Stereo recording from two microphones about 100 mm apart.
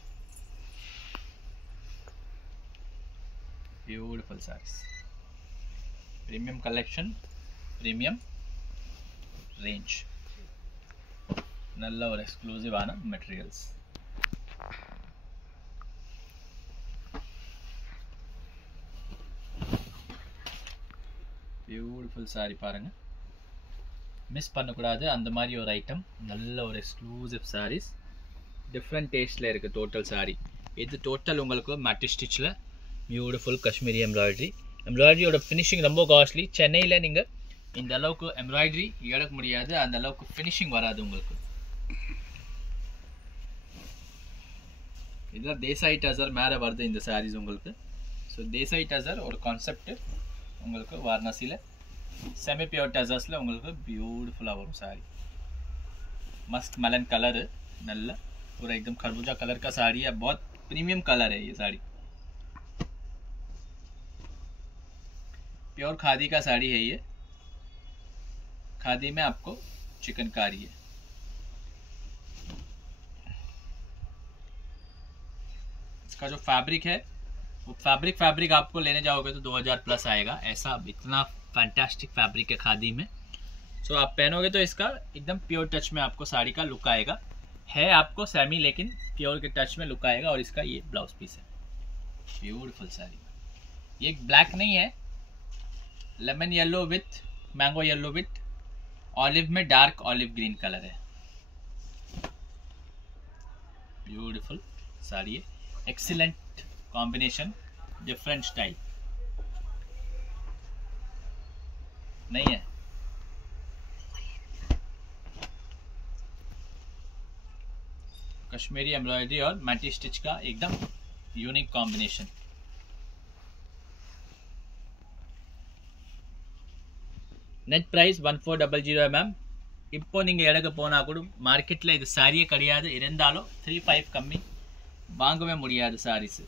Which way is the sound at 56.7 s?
10° right (ahead or behind).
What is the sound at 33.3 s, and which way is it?
Speech, 30° right (ahead or behind).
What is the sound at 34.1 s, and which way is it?
Speech, 20° right (ahead or behind).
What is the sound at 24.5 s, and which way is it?
Speech, 30° right (ahead or behind).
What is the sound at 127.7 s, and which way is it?
Speech, 10° right (ahead or behind).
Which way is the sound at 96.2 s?
30° right (ahead or behind).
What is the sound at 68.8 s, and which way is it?
Speech, 30° right (ahead or behind).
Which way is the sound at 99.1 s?
30° right (ahead or behind).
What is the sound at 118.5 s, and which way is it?
Speech, 45° right (ahead or behind).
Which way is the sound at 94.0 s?
35° right (ahead or behind).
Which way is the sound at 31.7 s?
25° right (ahead or behind).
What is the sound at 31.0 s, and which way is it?
Speech, 40° right (ahead or behind).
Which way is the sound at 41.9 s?
15° right (ahead or behind).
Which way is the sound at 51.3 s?
40° right (ahead or behind).